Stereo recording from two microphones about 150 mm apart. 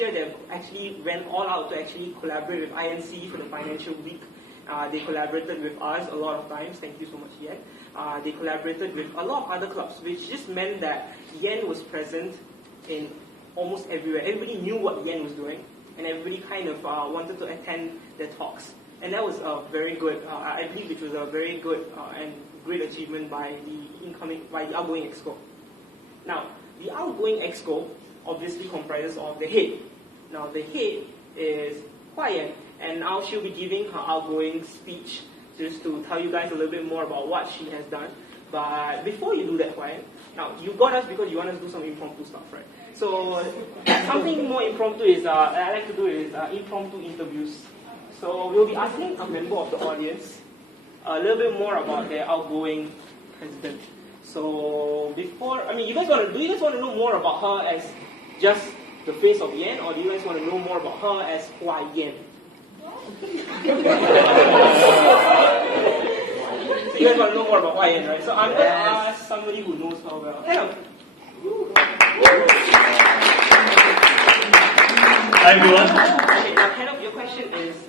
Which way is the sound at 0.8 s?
20° right (ahead or behind).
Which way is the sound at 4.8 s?
20° right (ahead or behind).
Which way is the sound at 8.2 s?
20° right (ahead or behind).